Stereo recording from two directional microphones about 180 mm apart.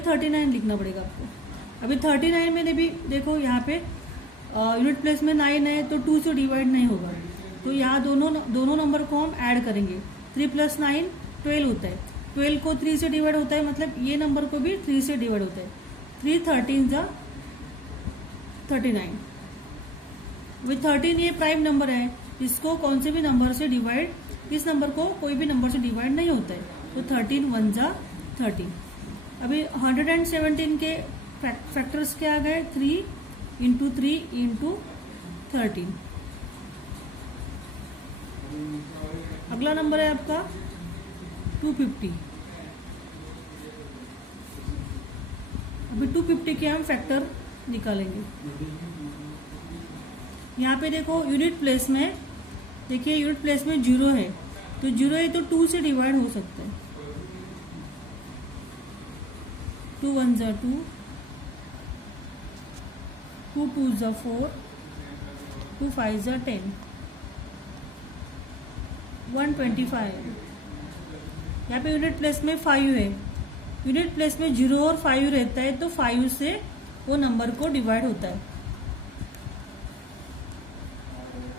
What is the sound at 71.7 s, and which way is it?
A woman's voice, 65° left (ahead or behind).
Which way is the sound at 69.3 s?
65° left (ahead or behind).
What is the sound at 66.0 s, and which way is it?
A woman's voice, 75° left (ahead or behind).